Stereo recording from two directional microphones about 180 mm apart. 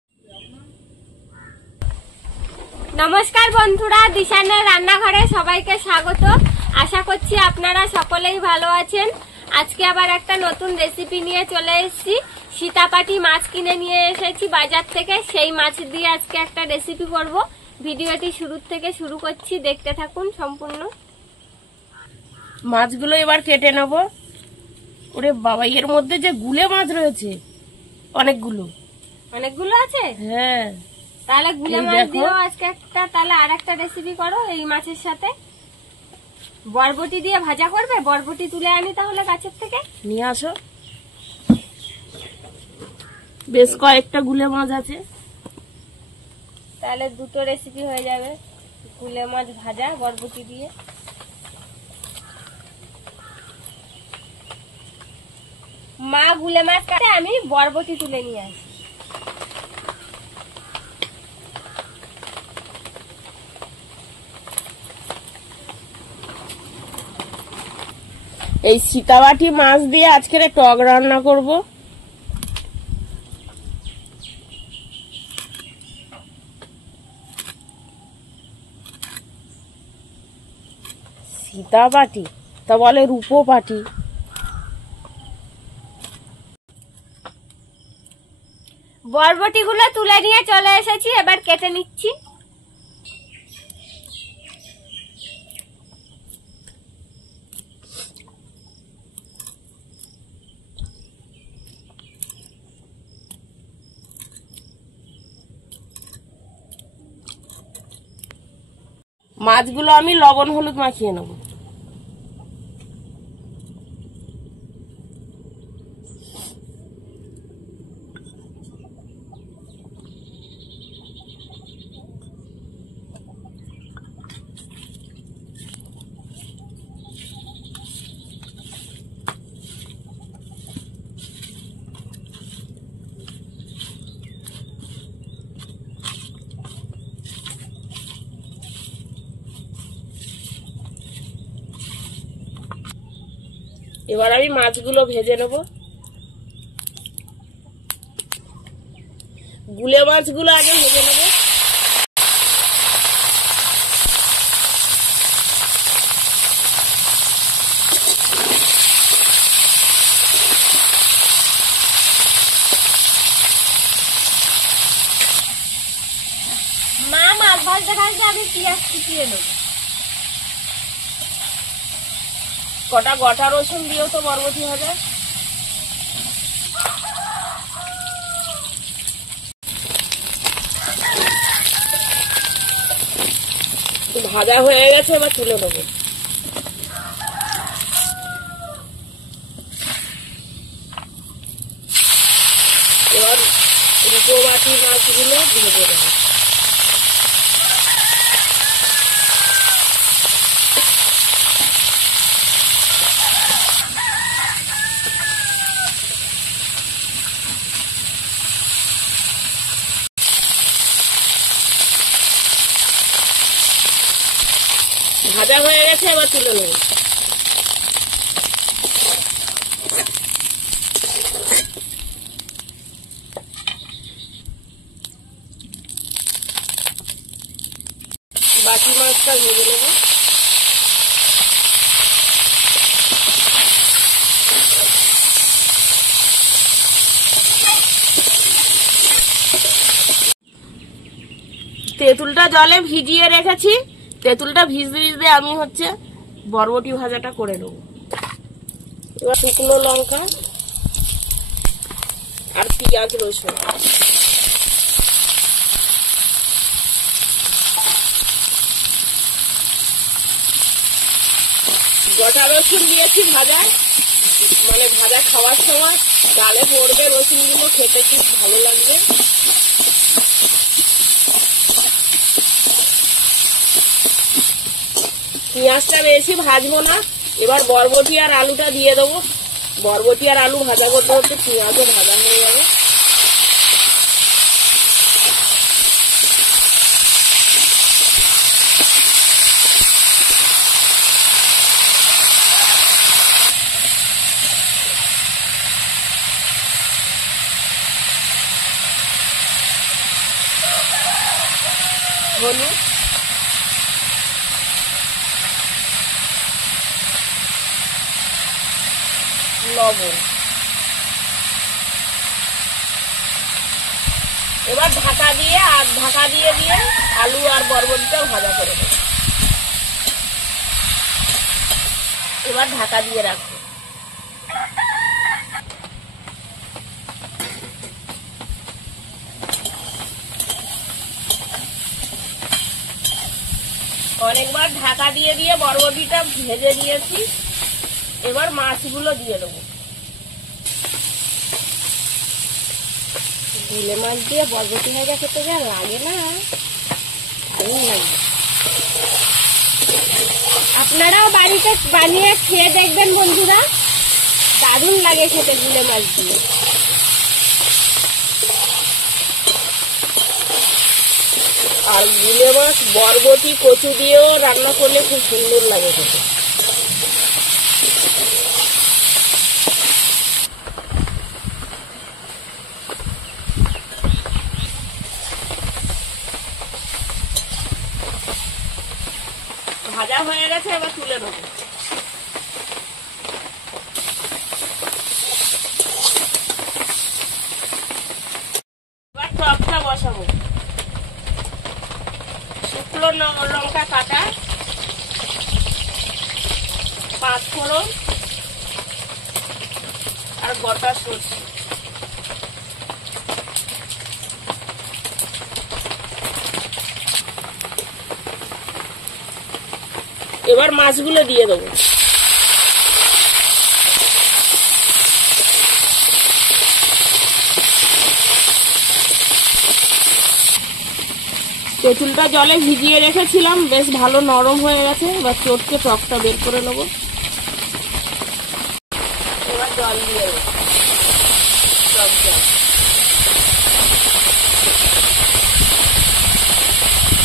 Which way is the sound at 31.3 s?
30° right (ahead or behind).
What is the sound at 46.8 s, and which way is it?
A woman's voice, 35° right (ahead or behind).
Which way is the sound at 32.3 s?
30° right (ahead or behind).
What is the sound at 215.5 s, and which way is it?
Speech, 40° left (ahead or behind).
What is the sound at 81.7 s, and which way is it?
A woman's voice, 10° left (ahead or behind).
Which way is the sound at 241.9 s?
10° left (ahead or behind).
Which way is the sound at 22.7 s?
10° left (ahead or behind).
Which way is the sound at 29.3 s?
30° right (ahead or behind).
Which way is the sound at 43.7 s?
10° left (ahead or behind).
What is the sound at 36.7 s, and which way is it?
Speech, 30° right (ahead or behind).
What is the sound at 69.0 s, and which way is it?
A woman's voice, 20° left (ahead or behind).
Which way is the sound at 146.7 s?
10° left (ahead or behind).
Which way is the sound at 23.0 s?
10° left (ahead or behind).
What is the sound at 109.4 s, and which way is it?
A man's voice, 15° left (ahead or behind).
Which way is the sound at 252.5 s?
35° left (ahead or behind).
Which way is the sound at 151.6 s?
Centre (ahead or behind).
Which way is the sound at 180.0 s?
Centre (ahead or behind).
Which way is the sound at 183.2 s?
Centre (ahead or behind).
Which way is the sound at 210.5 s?
10° right (ahead or behind).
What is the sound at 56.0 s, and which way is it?
A woman's voice, 40° right (ahead or behind).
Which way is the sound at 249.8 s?
35° left (ahead or behind).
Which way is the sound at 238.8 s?
Centre (ahead or behind).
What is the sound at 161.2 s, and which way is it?
Hiss, centre (ahead or behind).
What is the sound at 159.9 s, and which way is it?
Hiss, centre (ahead or behind).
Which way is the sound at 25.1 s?
10° left (ahead or behind).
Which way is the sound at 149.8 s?
35° left (ahead or behind).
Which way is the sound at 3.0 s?
Centre (ahead or behind).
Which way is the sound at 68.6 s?
20° left (ahead or behind).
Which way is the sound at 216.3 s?
Centre (ahead or behind).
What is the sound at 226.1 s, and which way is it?
Crumpling, centre (ahead or behind).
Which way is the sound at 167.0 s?
15° right (ahead or behind).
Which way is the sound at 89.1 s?
10° left (ahead or behind).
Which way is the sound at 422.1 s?
25° left (ahead or behind).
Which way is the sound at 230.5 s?
Centre (ahead or behind).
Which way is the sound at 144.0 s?
45° left (ahead or behind).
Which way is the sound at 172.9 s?
10° left (ahead or behind).